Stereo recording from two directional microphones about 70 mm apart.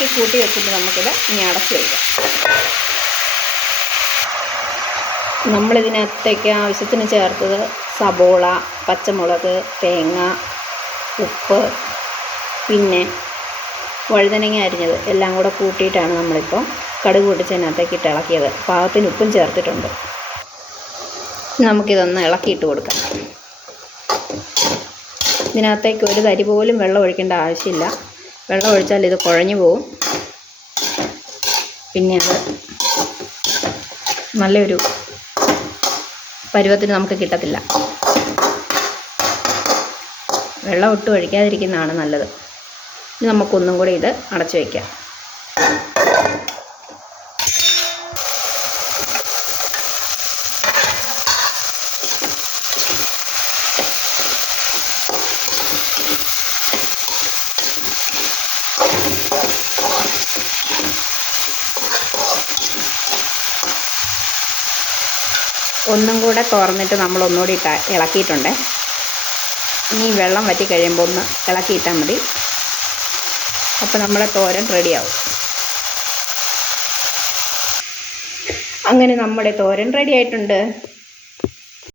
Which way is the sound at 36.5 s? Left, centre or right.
Centre.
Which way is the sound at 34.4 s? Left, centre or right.
Centre.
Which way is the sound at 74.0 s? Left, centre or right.
Centre.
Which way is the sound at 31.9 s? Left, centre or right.
Centre.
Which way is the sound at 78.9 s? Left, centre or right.
Left.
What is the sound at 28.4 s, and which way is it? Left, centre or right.
Speech, centre.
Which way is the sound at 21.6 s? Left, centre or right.
Centre.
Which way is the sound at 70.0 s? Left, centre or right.
Centre.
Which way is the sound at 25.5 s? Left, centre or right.
Left.